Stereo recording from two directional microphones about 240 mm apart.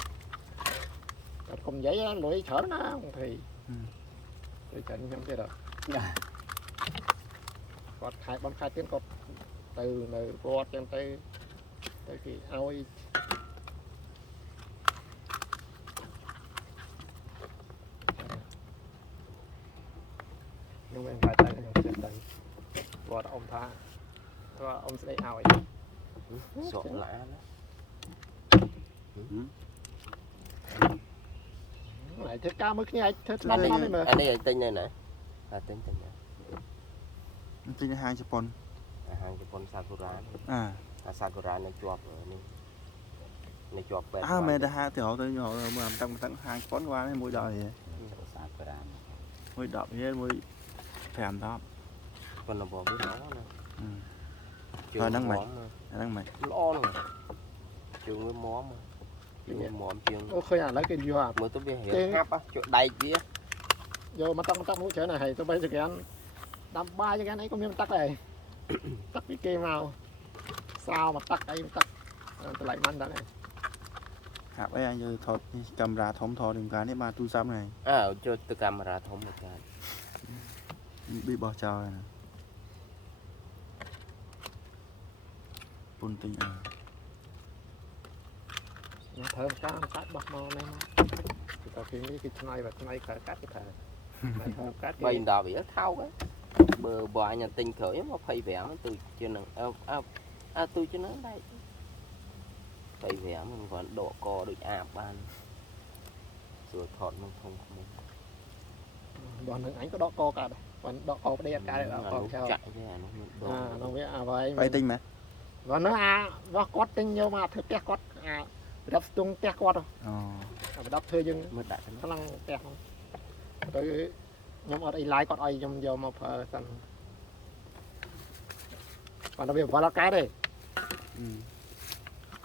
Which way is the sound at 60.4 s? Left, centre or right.
Centre.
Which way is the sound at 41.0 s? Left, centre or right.
Centre.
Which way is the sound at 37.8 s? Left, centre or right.
Centre.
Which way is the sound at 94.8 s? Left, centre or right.
Centre.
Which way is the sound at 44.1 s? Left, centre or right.
Centre.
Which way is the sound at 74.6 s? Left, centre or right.
Centre.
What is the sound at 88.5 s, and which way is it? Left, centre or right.
Speech, centre.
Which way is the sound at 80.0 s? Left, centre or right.
Left.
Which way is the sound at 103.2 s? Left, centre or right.
Centre.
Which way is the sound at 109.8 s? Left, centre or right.
Centre.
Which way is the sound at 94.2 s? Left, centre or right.
Centre.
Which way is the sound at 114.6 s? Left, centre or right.
Centre.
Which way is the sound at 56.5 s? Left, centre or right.
Centre.